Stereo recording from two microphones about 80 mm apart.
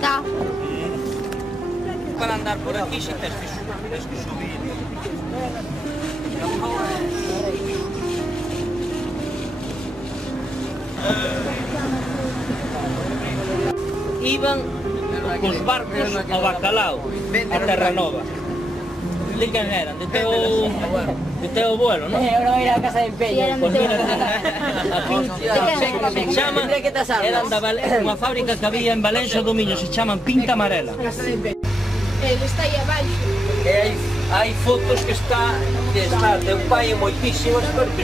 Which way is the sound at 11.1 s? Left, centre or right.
Centre.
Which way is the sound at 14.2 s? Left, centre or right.
Centre.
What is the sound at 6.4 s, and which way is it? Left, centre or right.
Speech, centre.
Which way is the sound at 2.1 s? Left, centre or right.
Centre.